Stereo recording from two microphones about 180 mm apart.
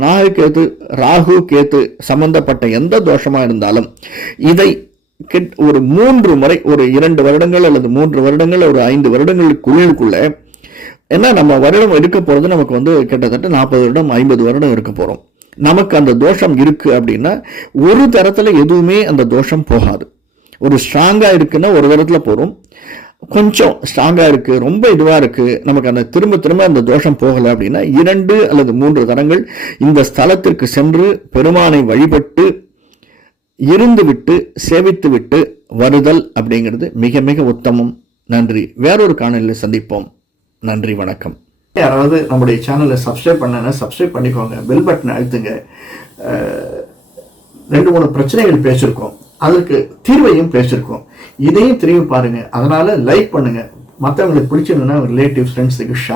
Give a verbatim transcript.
ராகு கேது ராகு கேது சம்பந்தப்பட்ட எந்த தோஷமா இருந்தாலும் இதை ஒரு மூன்று முறை, ஒரு இரண்டு வருடங்கள் அல்லது மூன்று வருடங்கள், ஒரு ஐந்து வருடங்களுக்குள்ளுக்குள்ள, ஏன்னா நம்ம வருடம் இருக்க போறது நமக்கு வந்து கிட்டத்தட்ட நாற்பது வருடம் ஐம்பது வருடம் இருக்க போறோம். நமக்கு அந்த தோஷம் இருக்கு அப்படின்னா ஒரு தரத்துல எதுவுமே அந்த தோஷம் போகாது. ஒரு ஸ்ட்ராங்கா இருக்குன்னா ஒரு தரத்துல போறோம், கொஞ்சம் ஸ்ட்ராங்கா இருக்கு, ரொம்ப இதுவா இருக்கு, நமக்கு அந்த திரும்ப திரும்ப அந்த தோஷம் போகல அப்படின்னா இரண்டு அல்லது மூன்று தரங்கள் இந்த ஸ்தலத்திற்கு சென்று பெருமானை வழிபட்டு இருந்து விட்டு சேவித்து விட்டு வருதல் அப்படிங்கிறது மிக மிக உத்தமம். நன்றி. வேறொரு காணொளியில் சந்திப்போம். நன்றி, வணக்கம். யாராவது நம்முடைய சேனலை சப்ஸ்கிரைப் பண்ணனா சப்ஸ்கிரைப் பண்ணிக்கோங்க, பெல் பட்டனை அழுத்துங்க. ரெண்டு மூணு பிரச்சனைகள் பேசியிருக்கோம், அதற்கு தீர்வையும் பேசியிருக்கோம், இதையும் திரும்பி பாருங்க. அதனால லைக் பண்ணுங்க, மற்றவங்களுக்கு பிடிச்சிருந்தா ரிலேட்டிவ் ஃப்ரெண்ட்ஸுக்கு ஷேர்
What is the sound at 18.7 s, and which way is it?
A man's voice, 55° right (ahead or behind).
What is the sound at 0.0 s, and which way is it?
A man's voice, 50° right (ahead or behind).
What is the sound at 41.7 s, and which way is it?
Speech, centre (ahead or behind).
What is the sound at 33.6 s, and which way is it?
A man's voice, 50° right (ahead or behind).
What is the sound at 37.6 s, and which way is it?
A man's voice, 40° right (ahead or behind).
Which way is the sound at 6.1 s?
45° right (ahead or behind).